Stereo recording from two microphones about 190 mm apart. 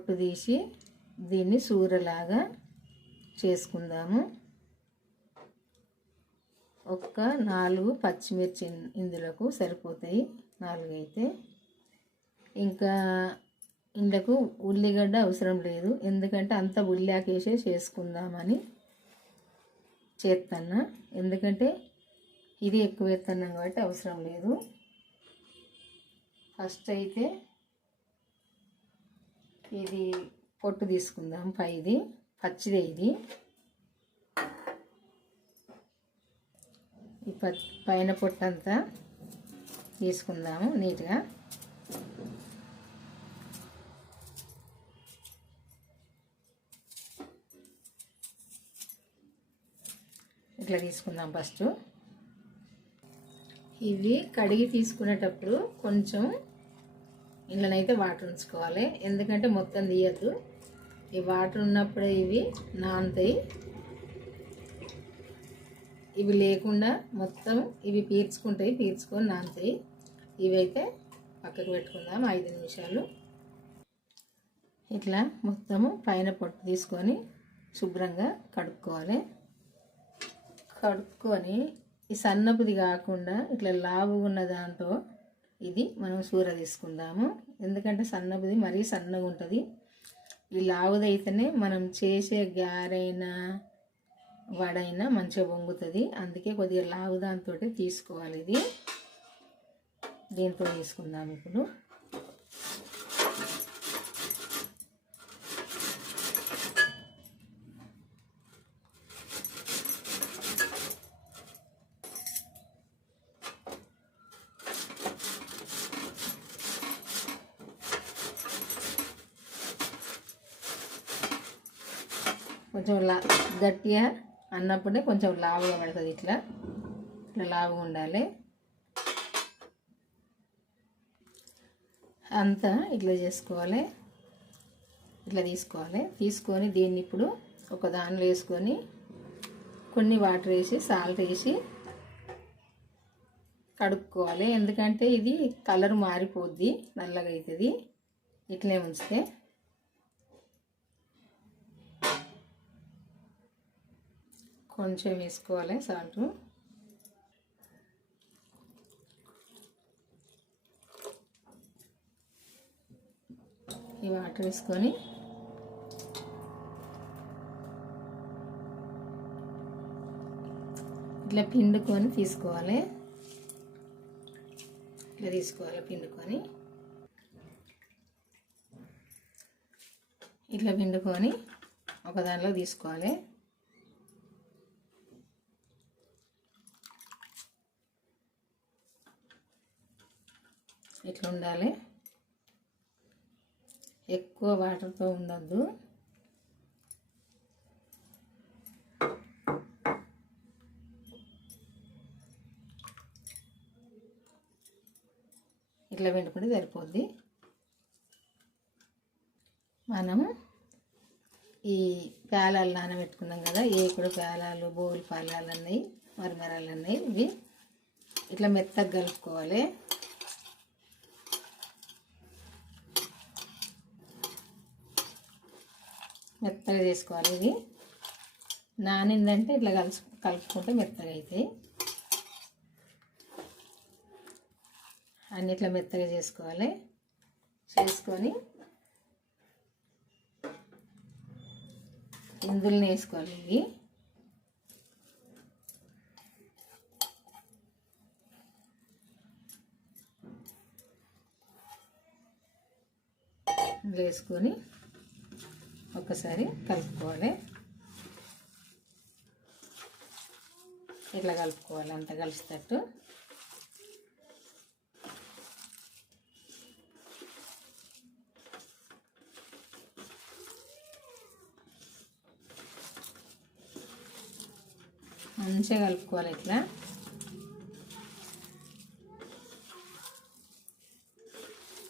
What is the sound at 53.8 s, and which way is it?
A woman's voice, 15° left (ahead or behind).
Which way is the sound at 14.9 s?
10° left (ahead or behind).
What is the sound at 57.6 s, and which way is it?
A woman's voice, 15° left (ahead or behind).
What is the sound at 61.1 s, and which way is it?
A woman's voice, 20° left (ahead or behind).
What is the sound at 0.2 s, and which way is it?
Speech, 15° left (ahead or behind).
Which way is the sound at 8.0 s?
10° left (ahead or behind).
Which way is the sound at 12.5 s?
10° left (ahead or behind).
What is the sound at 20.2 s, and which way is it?
Speech, 10° left (ahead or behind).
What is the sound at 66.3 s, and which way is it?
A woman's voice, 20° left (ahead or behind).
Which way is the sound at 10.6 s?
15° left (ahead or behind).